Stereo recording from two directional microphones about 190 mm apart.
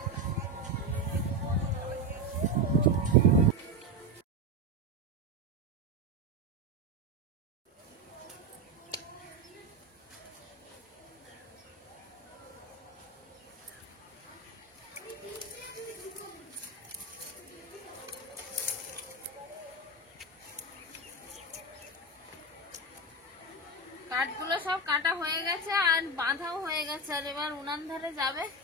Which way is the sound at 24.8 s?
20° right (ahead or behind).